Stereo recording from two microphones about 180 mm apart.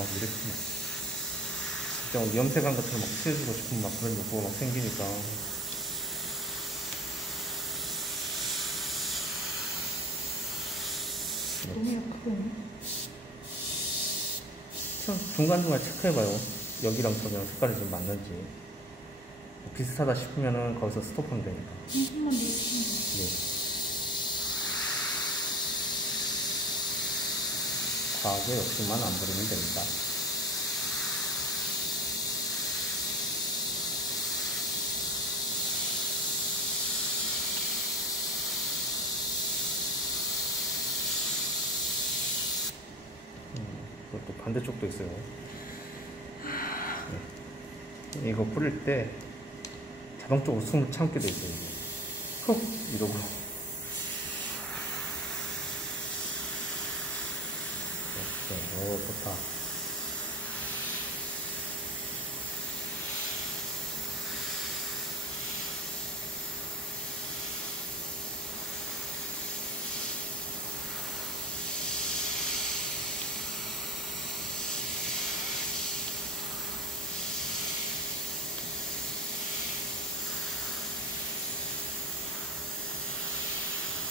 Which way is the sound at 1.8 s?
5° left (ahead or behind).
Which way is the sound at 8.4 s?
Centre (ahead or behind).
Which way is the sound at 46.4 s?
55° left (ahead or behind).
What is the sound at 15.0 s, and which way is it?
Speech, 10° left (ahead or behind).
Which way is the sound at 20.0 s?
10° left (ahead or behind).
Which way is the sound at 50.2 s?
15° left (ahead or behind).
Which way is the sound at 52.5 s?
20° left (ahead or behind).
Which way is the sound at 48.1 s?
10° left (ahead or behind).